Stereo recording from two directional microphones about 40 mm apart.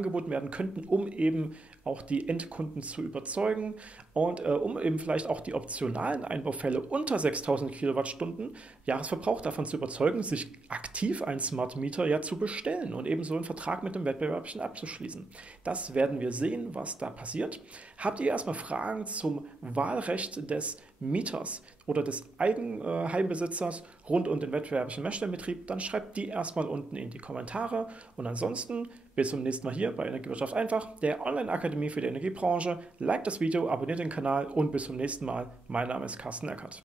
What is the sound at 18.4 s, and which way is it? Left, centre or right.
Speech, right.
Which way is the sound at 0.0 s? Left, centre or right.
Right.